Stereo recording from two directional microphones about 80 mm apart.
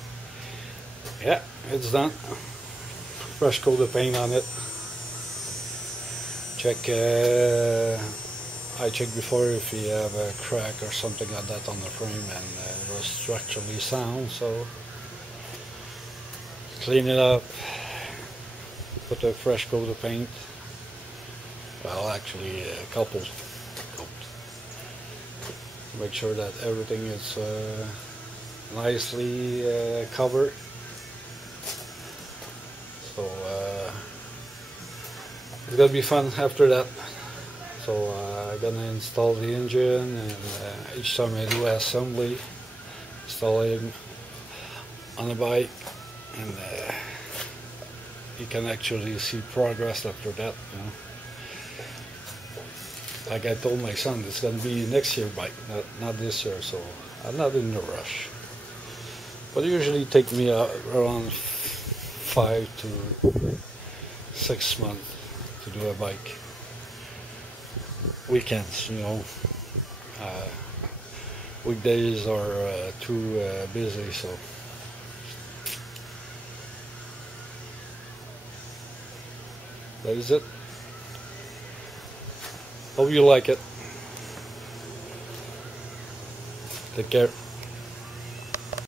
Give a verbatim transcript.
Yeah, it's done. Fresh coat of paint on it. Check, uh, I checked before if you have a crack or something like that on the frame, and uh, it was structurally sound, so clean it up, put a fresh coat of paint, well actually a couple coat, make sure that everything is uh, nicely uh, covered. So uh, it's gonna be fun after that. So uh, I'm gonna install the engine, and uh, each time I do assembly, install it on the bike, and uh, you can actually see progress after that. You know, like I told my son, it's gonna be next year bike, not not this year. So I'm not in a rush. But it usually take me uh, around five to six months to do a bike. Weekends, you know, uh, weekdays are uh, too uh, busy, so that is it. Hope you like it. Take care.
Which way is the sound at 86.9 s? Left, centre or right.
Centre.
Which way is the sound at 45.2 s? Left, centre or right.
Centre.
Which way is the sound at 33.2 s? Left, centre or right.
Centre.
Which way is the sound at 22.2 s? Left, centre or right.
Centre.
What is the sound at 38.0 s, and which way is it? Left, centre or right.
Speech, centre.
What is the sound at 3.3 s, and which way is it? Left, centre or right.
Speech, centre.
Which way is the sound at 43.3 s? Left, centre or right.
Centre.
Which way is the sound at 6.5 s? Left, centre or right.
Centre.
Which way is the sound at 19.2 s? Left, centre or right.
Centre.